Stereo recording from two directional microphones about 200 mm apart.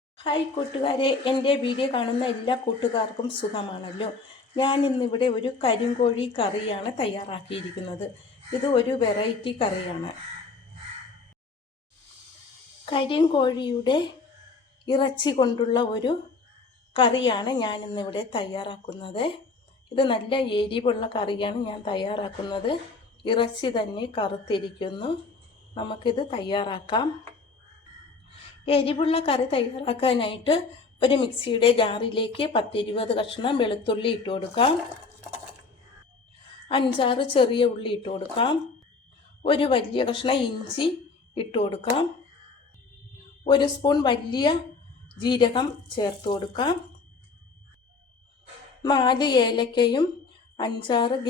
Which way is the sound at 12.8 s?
25° left (ahead or behind).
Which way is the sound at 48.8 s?
20° left (ahead or behind).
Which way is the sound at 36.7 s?
25° left (ahead or behind).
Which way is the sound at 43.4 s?
25° left (ahead or behind).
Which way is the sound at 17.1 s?
25° left (ahead or behind).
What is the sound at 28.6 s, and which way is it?
A woman's voice, 30° left (ahead or behind).